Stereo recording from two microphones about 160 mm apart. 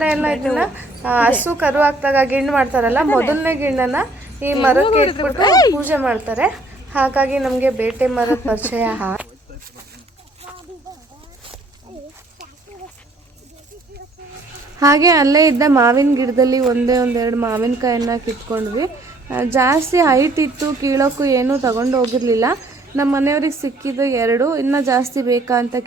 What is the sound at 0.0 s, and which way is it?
A woman's voice, 5° right (ahead or behind).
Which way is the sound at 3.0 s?
10° left (ahead or behind).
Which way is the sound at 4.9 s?
35° left (ahead or behind).